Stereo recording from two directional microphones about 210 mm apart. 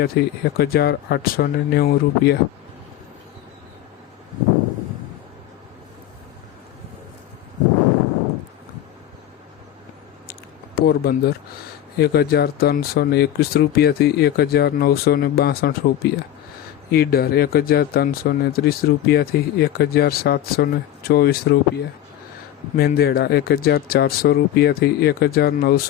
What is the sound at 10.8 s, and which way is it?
Speech, 50° left (ahead or behind).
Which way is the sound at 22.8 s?
45° left (ahead or behind).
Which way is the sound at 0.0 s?
45° left (ahead or behind).